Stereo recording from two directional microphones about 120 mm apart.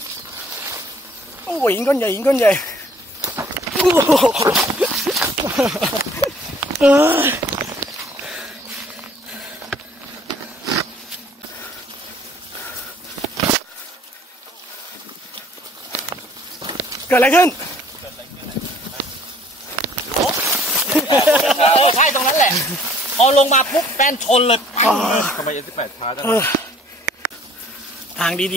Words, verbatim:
오, 인건자, 인건자.เกิดอะไรขึ้นเออใช่ตรงนั้นแหละพอลงมาปุ๊บแป้นชนเลยทำไมเอสสิบแปดช้าจังทางดี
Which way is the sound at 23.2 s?
70° left (ahead or behind).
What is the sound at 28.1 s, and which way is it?
Speech, 5° left (ahead or behind).